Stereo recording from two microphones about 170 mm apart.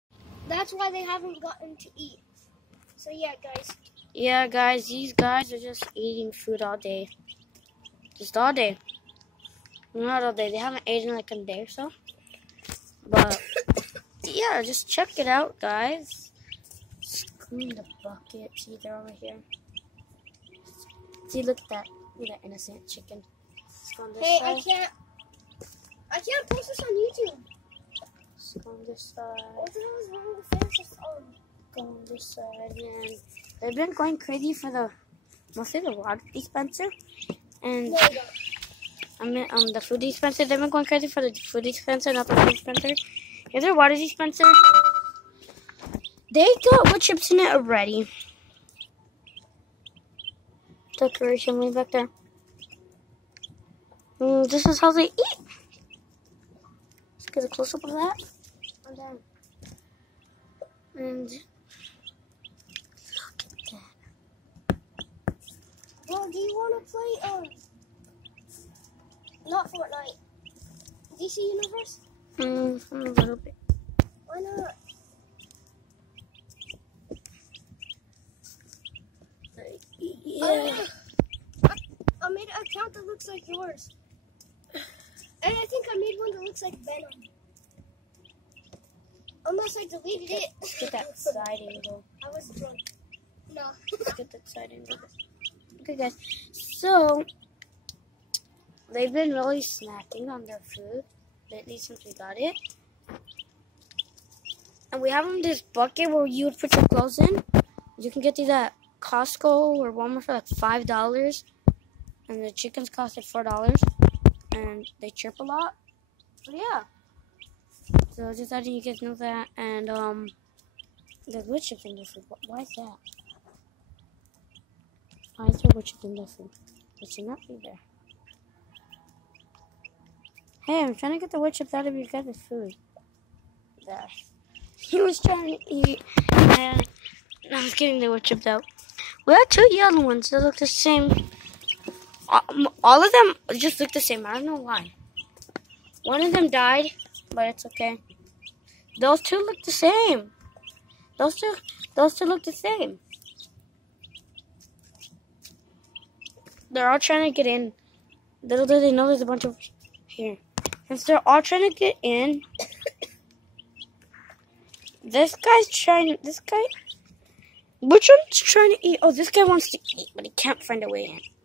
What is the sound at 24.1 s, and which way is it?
A child's voice, 25° right (ahead or behind).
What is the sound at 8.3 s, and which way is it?
A woman's voice, 5° right (ahead or behind).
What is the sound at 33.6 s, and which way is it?
A woman's voice, 20° left (ahead or behind).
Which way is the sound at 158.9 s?
40° right (ahead or behind).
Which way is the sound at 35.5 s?
30° left (ahead or behind).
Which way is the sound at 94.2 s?
45° left (ahead or behind).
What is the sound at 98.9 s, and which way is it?
Speech, 15° right (ahead or behind).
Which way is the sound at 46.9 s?
5° right (ahead or behind).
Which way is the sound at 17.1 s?
Centre (ahead or behind).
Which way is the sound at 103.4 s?
20° left (ahead or behind).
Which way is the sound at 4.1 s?
5° right (ahead or behind).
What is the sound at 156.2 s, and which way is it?
Speech, centre (ahead or behind).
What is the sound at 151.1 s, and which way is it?
Speech, 15° left (ahead or behind).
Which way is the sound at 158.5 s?
25° right (ahead or behind).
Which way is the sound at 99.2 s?
Centre (ahead or behind).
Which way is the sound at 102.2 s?
10° right (ahead or behind).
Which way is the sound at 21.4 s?
15° right (ahead or behind).